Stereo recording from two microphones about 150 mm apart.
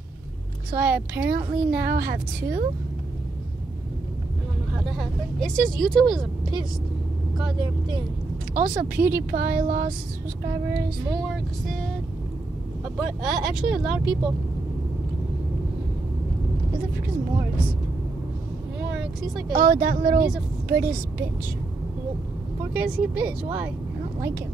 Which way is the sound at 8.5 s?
65° right (ahead or behind).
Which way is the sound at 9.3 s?
65° right (ahead or behind).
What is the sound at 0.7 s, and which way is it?
A woman's voice, 90° right.